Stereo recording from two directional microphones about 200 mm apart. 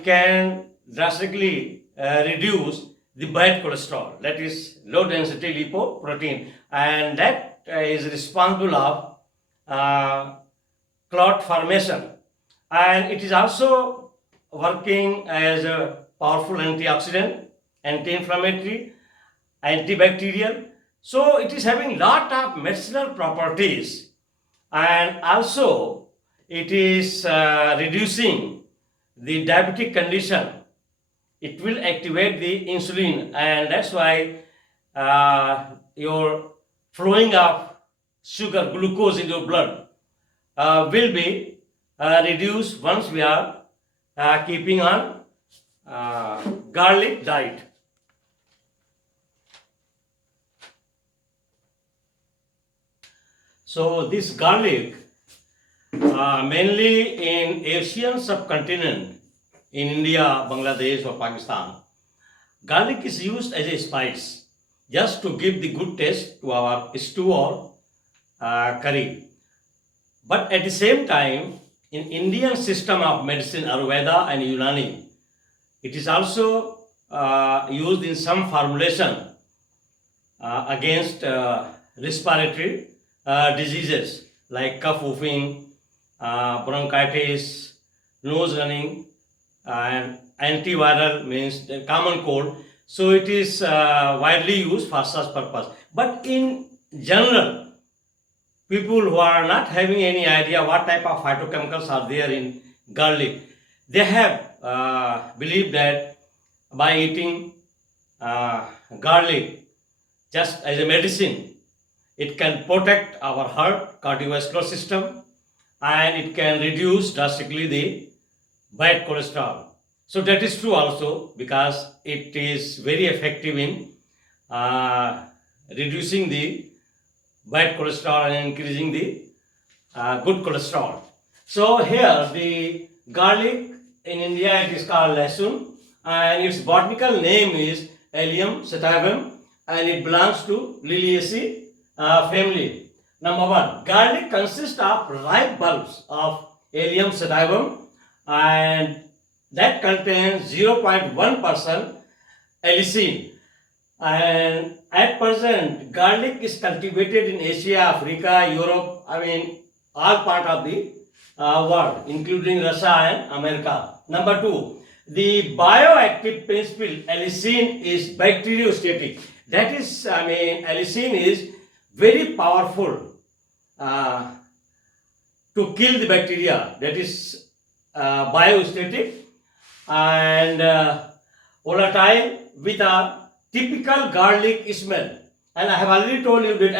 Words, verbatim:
can drastically uh, reduce the bad cholesterol, that is low density lipoprotein, and that uh, is responsible of uh, clot formation, and it is also working as a powerful antioxidant, anti-inflammatory, antibacterial. So it is having lot of medicinal properties, and also it is uh, reducing the diabetic condition. It will activate the insulin, and that's why uh, your flowing of sugar, glucose in your blood uh, will be uh, reduced once we are uh, keeping on uh, garlic diet. So this garlic uh, mainly in Asian subcontinent, in India, Bangladesh or Pakistan, garlic is used as a spice just to give the good taste to our stew or uh, curry. But at the same time, in Indian system of medicine, Ayurveda and Unani, it is also uh, used in some formulation uh, against uh, respiratory uh, diseases like cough, whooping, uh, bronchitis, nose running, and antiviral means the common cold. So it is uh, widely used for such purpose. But in general, people who are not having any idea what type of phytochemicals are there in garlic, they have uh, believed that by eating uh, garlic just as a medicine, it can protect our heart, cardiovascular system, and it can reduce drastically the bad cholesterol. So that is true also, because it is very effective in uh, reducing the bad cholesterol and increasing the uh, good cholesterol. So here the garlic in India, it is called lasun, and its botanical name is Allium sativum, and it belongs to Liliaceae uh, family. Number one, garlic consists of ripe bulbs of Allium sativum, and that contains zero point one percent allicin. And at present, garlic is cultivated in Asia, Africa, Europe, I mean all part of the uh, world, including Russia and America. Number two, the bioactive principle allicin is bacteriostatic. That is, I mean, allicin is very powerful uh, to kill the bacteria. That is uh, biostatic and uh, volatile with a typical garlic smell. And I have already told you that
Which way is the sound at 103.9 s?
Centre (ahead or behind).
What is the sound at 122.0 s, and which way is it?
Speech, centre (ahead or behind).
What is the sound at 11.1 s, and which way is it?
A man's voice, centre (ahead or behind).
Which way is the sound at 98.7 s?
Centre (ahead or behind).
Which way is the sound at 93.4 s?
Centre (ahead or behind).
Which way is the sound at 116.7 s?
Centre (ahead or behind).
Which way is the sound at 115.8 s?
5° left (ahead or behind).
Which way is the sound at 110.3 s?
Centre (ahead or behind).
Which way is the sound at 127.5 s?
Centre (ahead or behind).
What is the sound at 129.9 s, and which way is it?
Speech, 5° left (ahead or behind).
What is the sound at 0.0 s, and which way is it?
A man's voice, centre (ahead or behind).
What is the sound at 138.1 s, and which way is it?
Speech, 15° left (ahead or behind).